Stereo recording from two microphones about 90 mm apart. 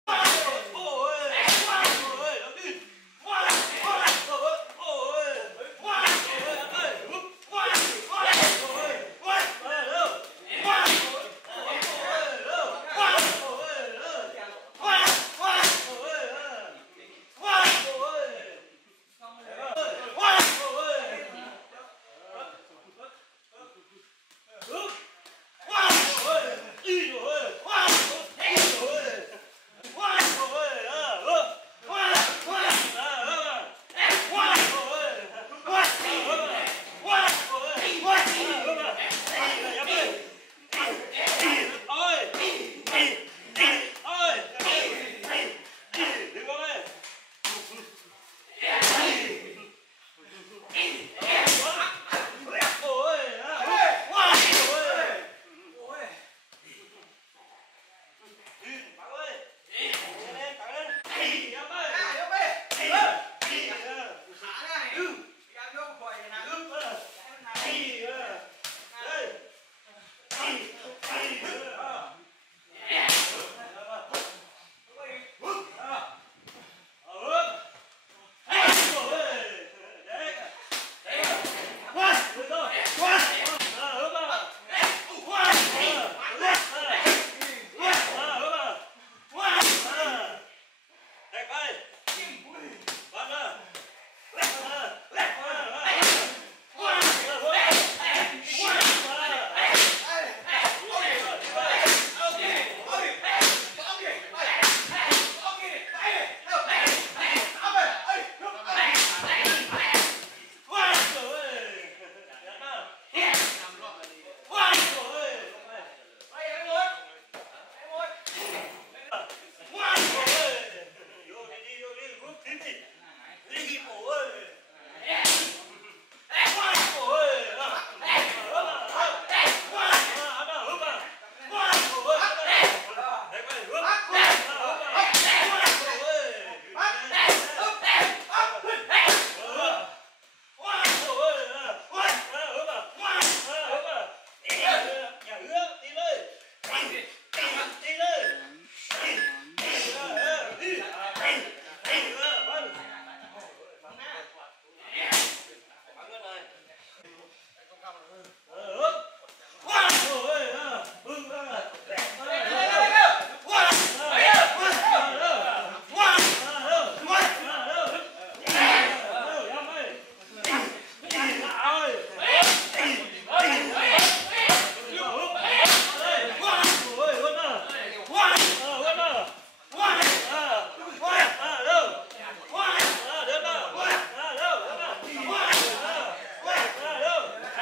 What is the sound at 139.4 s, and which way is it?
Whip, centre (ahead or behind).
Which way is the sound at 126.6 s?
5° left (ahead or behind).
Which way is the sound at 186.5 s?
5° left (ahead or behind).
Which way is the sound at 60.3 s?
Centre (ahead or behind).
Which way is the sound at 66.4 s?
Centre (ahead or behind).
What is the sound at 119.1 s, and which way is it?
Slam, centre (ahead or behind).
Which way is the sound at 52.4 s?
5° left (ahead or behind).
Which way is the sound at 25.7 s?
Centre (ahead or behind).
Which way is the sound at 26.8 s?
Centre (ahead or behind).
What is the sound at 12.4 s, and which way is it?
Slam, centre (ahead or behind).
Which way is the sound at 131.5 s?
Centre (ahead or behind).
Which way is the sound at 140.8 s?
Centre (ahead or behind).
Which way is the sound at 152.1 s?
20° left (ahead or behind).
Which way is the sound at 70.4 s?
10° left (ahead or behind).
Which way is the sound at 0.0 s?
5° left (ahead or behind).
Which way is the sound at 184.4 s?
5° left (ahead or behind).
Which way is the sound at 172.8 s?
Centre (ahead or behind).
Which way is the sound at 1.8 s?
Centre (ahead or behind).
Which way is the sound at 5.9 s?
5° left (ahead or behind).